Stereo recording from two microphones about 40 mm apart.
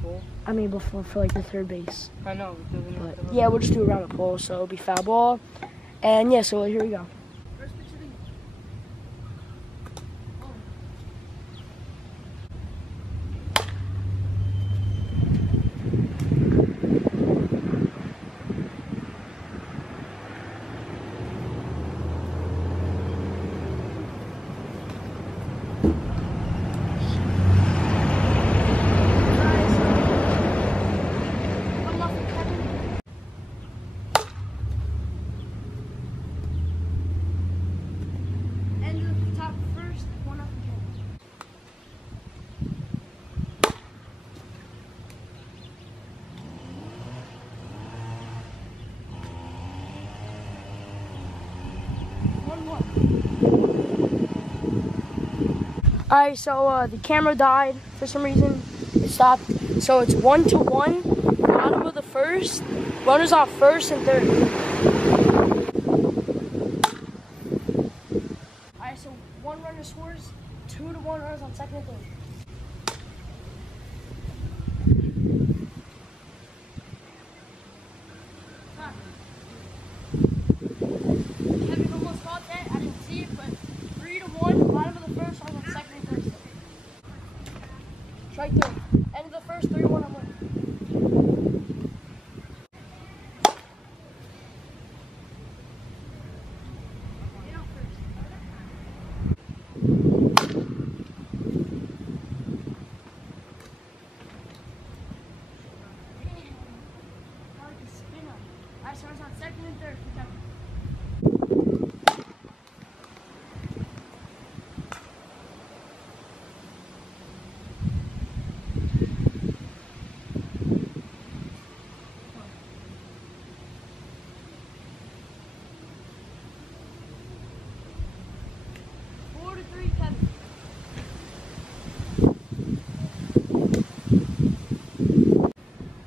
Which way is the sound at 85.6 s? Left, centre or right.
Centre.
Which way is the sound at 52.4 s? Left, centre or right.
Centre.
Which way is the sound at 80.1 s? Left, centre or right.
Right.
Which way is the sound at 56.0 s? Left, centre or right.
Centre.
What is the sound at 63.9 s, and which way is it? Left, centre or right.
Speech, centre.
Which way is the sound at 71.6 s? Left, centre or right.
Centre.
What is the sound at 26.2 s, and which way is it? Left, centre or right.
Vehicle, centre.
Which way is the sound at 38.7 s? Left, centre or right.
Centre.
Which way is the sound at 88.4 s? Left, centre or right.
Centre.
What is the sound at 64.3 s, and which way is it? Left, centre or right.
Wind noise, left.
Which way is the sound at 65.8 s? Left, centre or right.
Centre.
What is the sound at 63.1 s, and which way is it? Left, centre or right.
Speech, centre.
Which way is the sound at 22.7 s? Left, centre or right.
Centre.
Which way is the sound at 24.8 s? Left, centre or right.
Centre.